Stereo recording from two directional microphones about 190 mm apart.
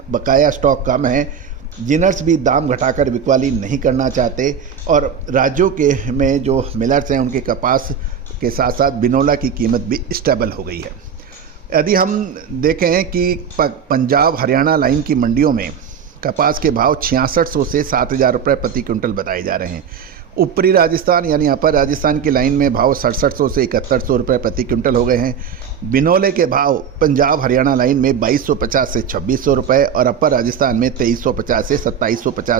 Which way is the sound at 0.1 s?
45° right (ahead or behind).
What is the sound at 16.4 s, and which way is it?
A man's voice, 50° right (ahead or behind).